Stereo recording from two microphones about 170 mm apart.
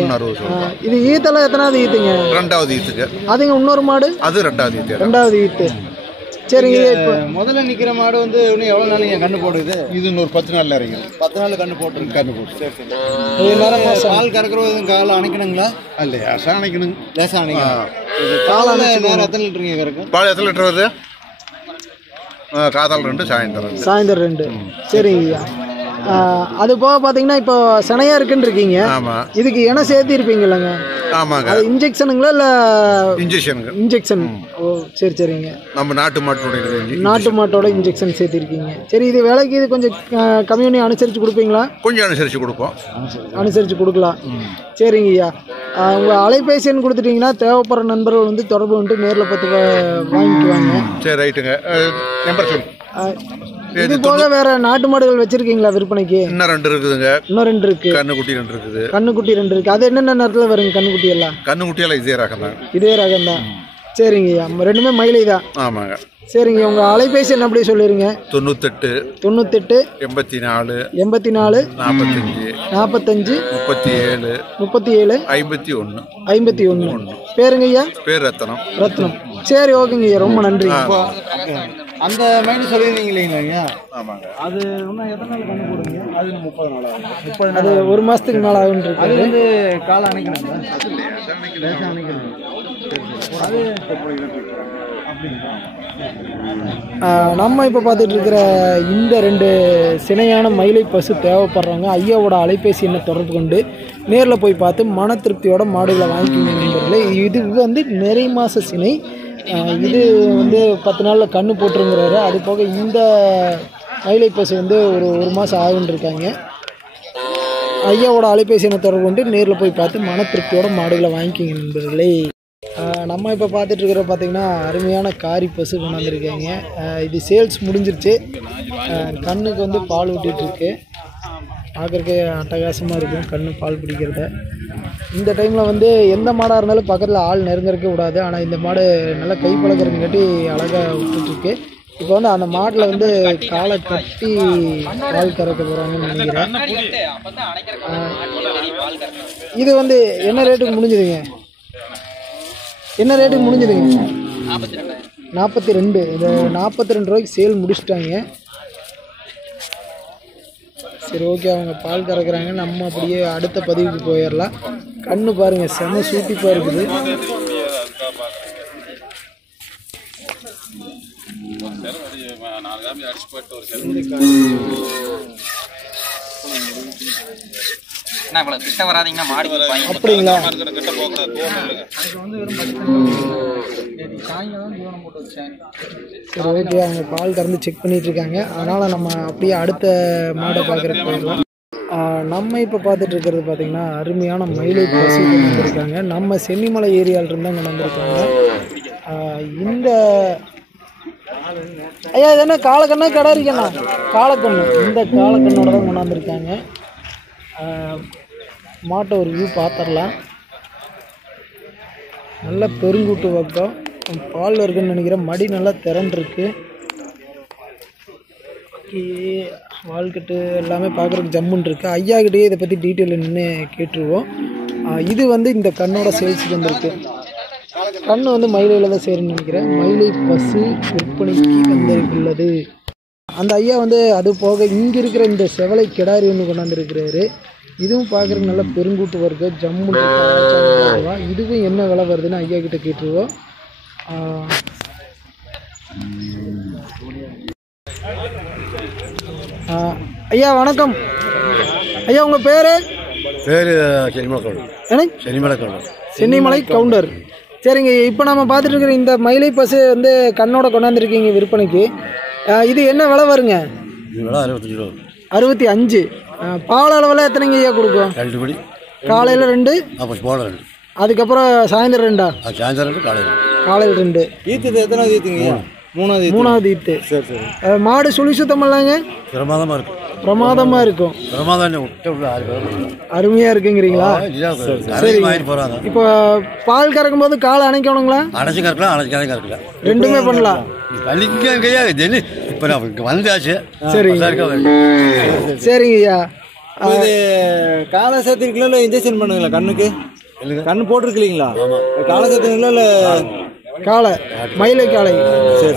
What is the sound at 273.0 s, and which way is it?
A man's voice, 60° left (ahead or behind).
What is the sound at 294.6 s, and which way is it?
Speech, 50° left (ahead or behind).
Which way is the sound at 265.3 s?
Centre (ahead or behind).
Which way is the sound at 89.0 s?
55° left (ahead or behind).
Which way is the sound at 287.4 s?
20° left (ahead or behind).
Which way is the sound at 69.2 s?
10° right (ahead or behind).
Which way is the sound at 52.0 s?
15° right (ahead or behind).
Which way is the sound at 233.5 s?
10° right (ahead or behind).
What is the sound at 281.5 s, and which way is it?
Speech, 5° right (ahead or behind).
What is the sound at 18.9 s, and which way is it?
Speech, 70° right (ahead or behind).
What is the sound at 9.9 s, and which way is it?
Speech, 40° left (ahead or behind).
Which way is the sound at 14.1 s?
65° right (ahead or behind).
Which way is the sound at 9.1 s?
55° right (ahead or behind).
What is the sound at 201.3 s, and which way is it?
Speech, 60° left (ahead or behind).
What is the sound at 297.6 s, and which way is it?
Speech, 45° right (ahead or behind).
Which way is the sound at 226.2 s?
50° left (ahead or behind).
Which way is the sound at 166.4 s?
5° right (ahead or behind).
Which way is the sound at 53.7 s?
5° left (ahead or behind).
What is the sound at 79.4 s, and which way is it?
Speech, 5° right (ahead or behind).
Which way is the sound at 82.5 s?
50° right (ahead or behind).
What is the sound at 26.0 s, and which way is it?
Speech, 10° right (ahead or behind).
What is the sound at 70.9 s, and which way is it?
Speech, 10° right (ahead or behind).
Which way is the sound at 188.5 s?
15° right (ahead or behind).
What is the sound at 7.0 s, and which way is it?
A man's voice, 45° right (ahead or behind).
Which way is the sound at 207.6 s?
10° left (ahead or behind).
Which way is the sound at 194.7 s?
65° left (ahead or behind).